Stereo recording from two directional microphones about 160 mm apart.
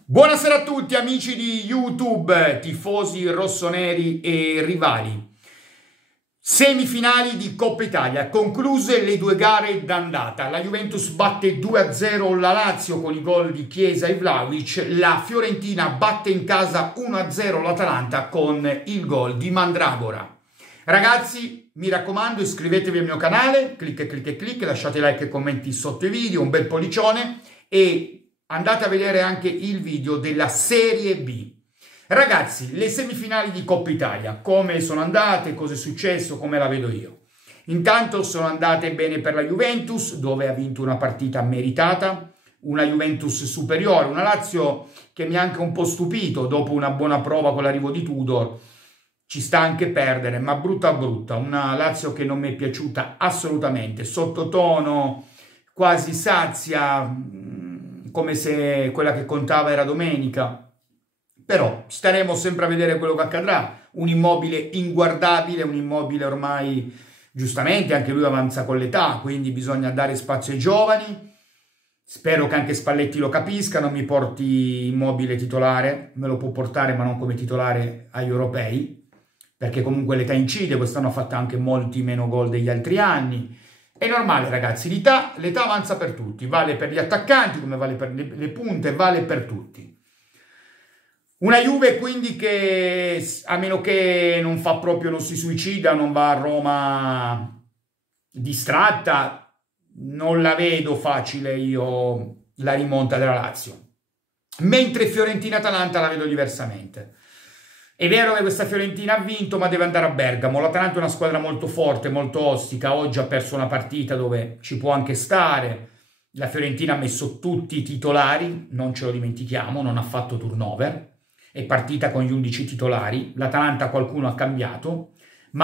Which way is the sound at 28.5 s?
Centre (ahead or behind).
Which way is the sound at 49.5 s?
5° right (ahead or behind).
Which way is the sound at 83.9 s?
10° right (ahead or behind).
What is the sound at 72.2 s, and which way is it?
Speech, 5° right (ahead or behind).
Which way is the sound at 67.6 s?
5° right (ahead or behind).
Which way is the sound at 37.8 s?
Centre (ahead or behind).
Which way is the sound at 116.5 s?
5° right (ahead or behind).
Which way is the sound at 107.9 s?
5° right (ahead or behind).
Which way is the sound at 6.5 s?
5° right (ahead or behind).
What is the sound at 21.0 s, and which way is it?
A man's voice, 5° right (ahead or behind).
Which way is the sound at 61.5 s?
Centre (ahead or behind).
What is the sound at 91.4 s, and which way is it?
A man's voice, 5° right (ahead or behind).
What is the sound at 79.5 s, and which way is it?
Speech, 5° right (ahead or behind).